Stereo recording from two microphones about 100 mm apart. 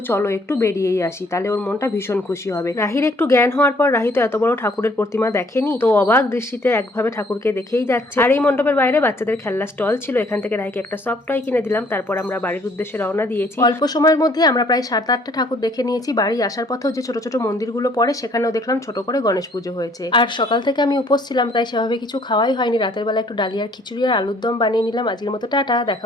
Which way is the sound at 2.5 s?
30° left (ahead or behind).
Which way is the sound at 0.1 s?
25° left (ahead or behind).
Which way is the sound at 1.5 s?
15° left (ahead or behind).